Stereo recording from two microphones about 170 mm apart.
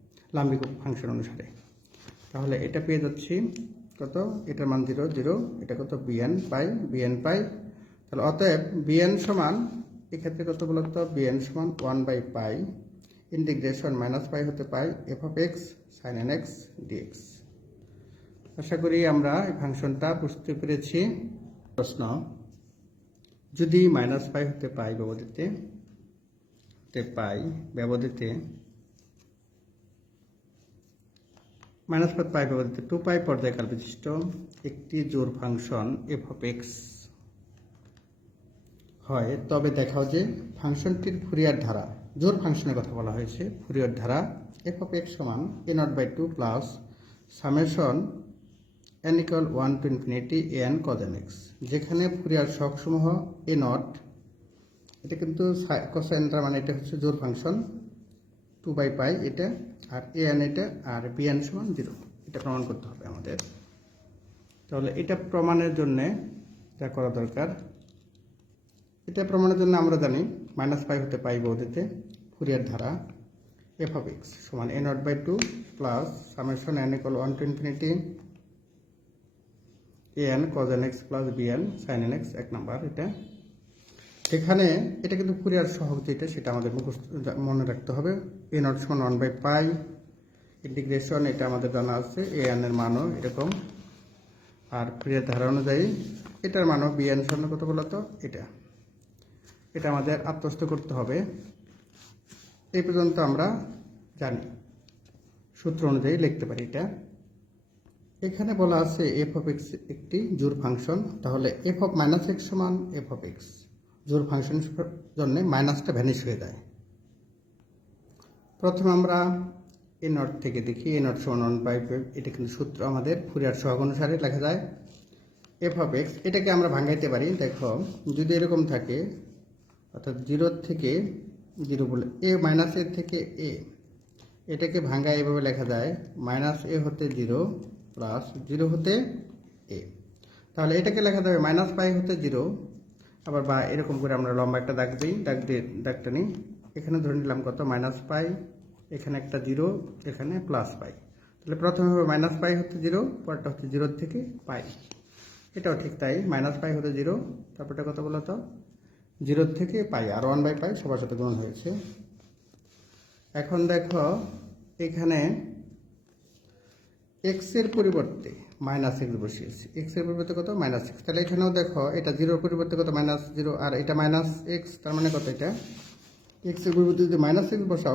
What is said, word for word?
লাম্বিক function অনুসারে। তাহলে এটা পেয়ে যাচ্ছি কত, এটার মান জিরো জিরো, এটা কত বিএন পাই বিএন পাই। তাহলে অতএব বিএন সমান এক্ষেত্রে কত বলতো, বিএন সমান one by pi integration minus পাই হতে পাই F of x sine n x dx. আশা করি আমরা এই ফাংশনটা বুঝতে পেরেছি। প্রশ্ন, যদি মাইনাস পাই হতে পাই ব্যবধিতে হতে পাই ব্যবধিতে মাইনাস পাই পাই ব্যবধিতে টু পাই পর্যায়কাল বিশিষ্ট একটি জোড় ফাংশন এফ অফ এক্স হয়, তবে দেখাও যে ফাংশনটির ফুরিয়ার ধারা, জোড় ফাংশনের কথা বলা হয়েছে, ফুরিয়ার ধারা এফ অফ এক্স সমান এ not by two plus summation N equal one to infinity N cause N x, যেখানে ফুরিয়ার সহগসমূহ এ নট, এটা কিন্তু কোসাইন তার মানে এটা হচ্ছে জোড় ফাংশন টু বাই পাই এটা, আর এ এন এটা, আর বি এন সমান জিরো, এটা প্রমাণ করতে হবে আমাদের। তাহলে এটা প্রমাণের জন্যে যা করা দরকার, এটা প্রমাণের জন্য আমরা জানি মাইনাস পাই হতে পাই ব্যবধিতে ফুরিয়ার ধারা এফ অফ এক্স সমান এ not by two plus summation N equal one to infinity A N cause N x plus B N sine n x, এক নাম্বার এটা। এখানে এটা কিন্তু ফুরিয়ার সহগ যেটা সেটা আমাদের মুখস্থ মনে রাখতে হবে। এ নট সমান ওয়ান বাই পাই ইন্টিগ্রেশন, এটা আমাদের জানা আছে, এ এন এর মানও এরকম, আর ফুরিয়ার ধারা অনুযায়ী এটার মানও বি এন সমান কত বলতো এটা, এটা আমাদের আত্মস্থ করতে হবে। এই পর্যন্ত আমরা জানি, সূত্র অনুযায়ী লিখতে পারি এটা। এখানে বলা আছে এফ অফ এক্স একটি জোড় ফাংশন, তাহলে এফ অফ মাইনাস এক্স সমান এফ অফ এক্স, জোড় ফাংশনের জন্য মাইনাসটা ভ্যানিশ হয়ে যায়। প্রথমে আমরা এ নট থেকে দেখি, এ নট সমান ওয়ান বাই ফাইভ, এটা কিন্তু সূত্র আমাদের ফুরিয়ার সহগ অনুসারে লেখা যায় এফ অফ এক্স। এটাকে আমরা ভাঙাইতে পারি, দেখো যদি এরকম থাকে অর্থাৎ জিরো থেকে জিরো বলে এ মাইনাস এর থেকে এ, এটাকে ভাঙা এভাবে লেখা যায় মাইনাস এ হতে জিরো প্লাস জিরো হতে এ। তাহলে এটাকে লেখা যাবে মাইনাস পাই হতে জিরো, আবার বা এরকম করে আমরা লম্বা একটা দাগ দিই, দাগ দিয়ে দাগটা নিই, এখানে ধরে নিলাম কত মাইনাস পাই, এখানে একটা জিরো, এখানে প্লাস পাই। তাহলে প্রথমে হবে মাইনাস পাই হতে জিরো, পরটা হচ্ছে জিরোর থেকে পাই, এটাও ঠিক তাই, মাইনাস পাই হতে জিরো, তারপরটা কত বলো তো জিরোর থেকে পাই, আর ওয়ান বাই পাই সবার সাথে গুণ হয়েছে। এখন দেখো এখানে এক্স এর পরিবর্তে মাইনাস এক্স বসিয়েছি, এক্স এর পরিবর্তে কত মাইনাস এক্স, তাহলে এখানেও দেখো এটা জিরোর পরিবর্তে কত মাইনাস জিরো, আর এটা মাইনাস এক্স, তার মানে কত এটা এক্স এর পরিবর্তে যদি মাইনাস এক্স বসাও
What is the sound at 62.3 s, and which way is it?
Speech, 5° right (ahead or behind).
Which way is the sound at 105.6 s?
15° right (ahead or behind).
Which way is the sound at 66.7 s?
15° right (ahead or behind).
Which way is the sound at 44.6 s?
25° right (ahead or behind).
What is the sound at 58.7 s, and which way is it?
Speech, 25° right (ahead or behind).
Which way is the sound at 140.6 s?
20° right (ahead or behind).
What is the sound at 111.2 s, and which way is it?
Speech, 25° right (ahead or behind).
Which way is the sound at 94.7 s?
15° right (ahead or behind).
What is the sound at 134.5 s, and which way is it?
A man's voice, 25° right (ahead or behind).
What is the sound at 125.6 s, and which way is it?
Speech, 20° right (ahead or behind).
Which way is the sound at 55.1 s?
25° right (ahead or behind).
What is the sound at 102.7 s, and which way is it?
A man's voice, 15° right (ahead or behind).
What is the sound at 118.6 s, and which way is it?
Speech, 20° right (ahead or behind).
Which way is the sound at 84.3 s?
20° right (ahead or behind).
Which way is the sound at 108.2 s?
25° right (ahead or behind).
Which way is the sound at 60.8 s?
15° right (ahead or behind).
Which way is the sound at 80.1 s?
20° right (ahead or behind).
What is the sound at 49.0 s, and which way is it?
Speech, 20° right (ahead or behind).